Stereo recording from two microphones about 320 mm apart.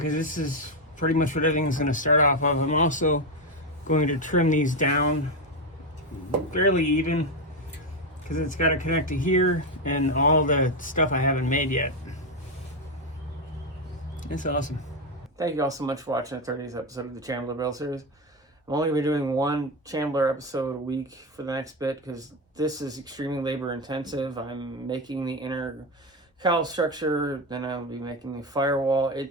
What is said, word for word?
because this is pretty much what everything's going to start off of. I'm also going to trim these down fairly even because it's got to connect to here and all the stuff I haven't made yet. It's awesome. Thank you all so much for watching the thirtieth episode of the Chandler Build series. I'm only going to be doing one Chandler episode a week for the next bit because this is extremely labor intensive. I'm making the inner cowl structure, then I'll be making the firewall. It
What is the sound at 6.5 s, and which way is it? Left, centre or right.
Speech, left.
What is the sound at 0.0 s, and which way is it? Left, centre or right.
Speech, left.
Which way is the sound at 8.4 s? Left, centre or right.
Left.